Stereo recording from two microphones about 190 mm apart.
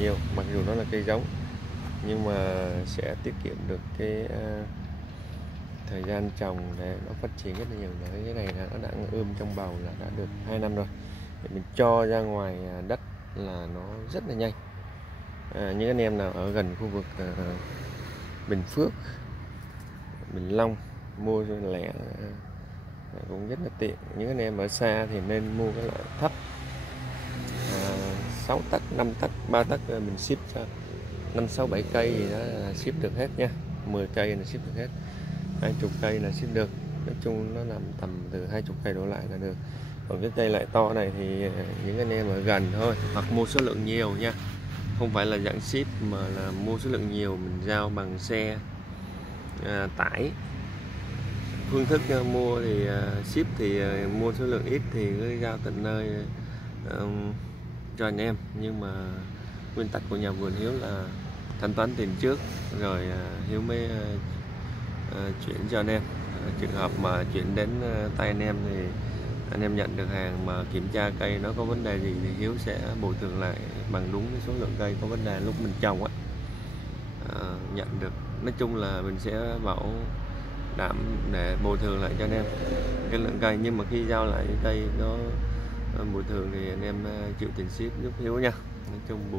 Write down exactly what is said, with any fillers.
nhiều, mặc dù nó là cây giống nhưng mà sẽ tiết kiệm được cái uh, thời gian trồng để nó phát triển rất là nhiều. Cái này là nó đã ươm trong bầu là đã được hai năm rồi, để mình cho ra ngoài đất là nó rất là nhanh. À, những anh em nào ở gần khu vực uh, Bình Phước, Bình Long mua lẻ uh, cũng rất là tiện. Những anh em ở xa thì nên mua cái loại thấp, uh, sáu tấc, năm tấc, ba tấc mình ship cho năm sáu bảy cây gì đó là ship được hết nha. mười cây là ship được hết, hai mươi cây là ship được. Nói chung nó nằm tầm từ hai mươi cây đổ lại là được. Còn cái cây lại to này thì những anh em ở gần thôi, hoặc mua số lượng nhiều nha, không phải là dạng ship mà là mua số lượng nhiều, mình giao bằng xe à, tải. Phương thức uh, mua thì uh, ship thì uh, mua số lượng ít thì cứ giao tận nơi uh, cho anh em. Nhưng mà nguyên tắc của nhà vườn Hiếu là thanh toán tiền trước rồi uh, Hiếu mới uh, uh, chuyển cho anh em. Uh, trường hợp mà chuyển đến uh, tay anh em thì anh em nhận được hàng mà kiểm tra cây nó có vấn đề gì thì Hiếu sẽ bồi thường lại bằng đúng cái số lượng cây có vấn đề lúc mình trồng á. Uh, nhận được, nói chung là mình sẽ bảo đảm để bồi thường lại cho anh em cái lượng cây, nhưng mà khi giao lại cây nó bồi thường thì anh em chịu tiền ship giúp Hiếu nha. Nói chung bù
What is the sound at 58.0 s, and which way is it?
Speech, centre (ahead or behind).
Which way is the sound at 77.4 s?
5° right (ahead or behind).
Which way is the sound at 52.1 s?
Centre (ahead or behind).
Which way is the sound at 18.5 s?
5° right (ahead or behind).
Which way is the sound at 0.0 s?
15° right (ahead or behind).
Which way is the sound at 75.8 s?
15° right (ahead or behind).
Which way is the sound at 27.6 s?
60° right (ahead or behind).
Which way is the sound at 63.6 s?
Centre (ahead or behind).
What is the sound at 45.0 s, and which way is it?
Speech, 5° right (ahead or behind).